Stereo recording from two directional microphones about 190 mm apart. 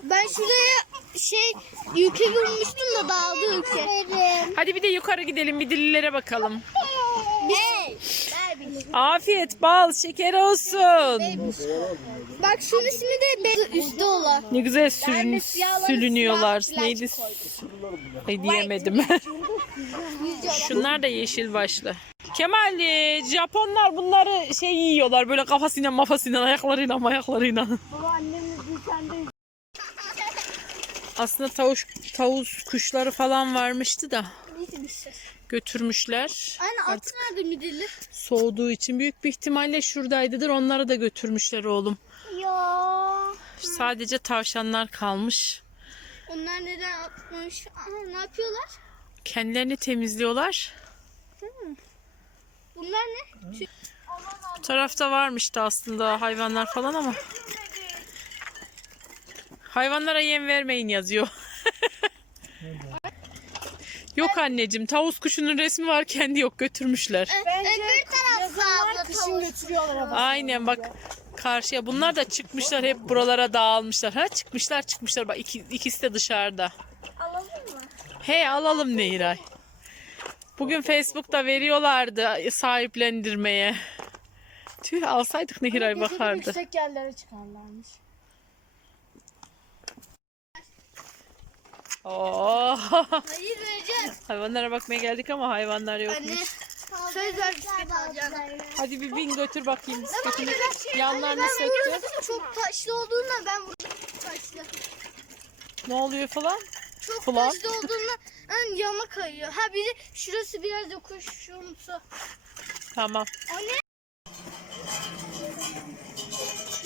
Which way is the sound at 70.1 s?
Centre (ahead or behind).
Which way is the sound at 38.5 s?
15° left (ahead or behind).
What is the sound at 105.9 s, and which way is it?
Speech, 15° right (ahead or behind).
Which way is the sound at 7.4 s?
45° right (ahead or behind).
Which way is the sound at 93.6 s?
65° left (ahead or behind).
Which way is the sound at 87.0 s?
70° right (ahead or behind).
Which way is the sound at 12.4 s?
55° right (ahead or behind).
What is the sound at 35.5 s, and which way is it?
Speech, centre (ahead or behind).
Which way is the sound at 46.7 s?
60° right (ahead or behind).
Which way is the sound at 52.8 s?
60° right (ahead or behind).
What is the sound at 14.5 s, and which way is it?
Speech, 5° right (ahead or behind).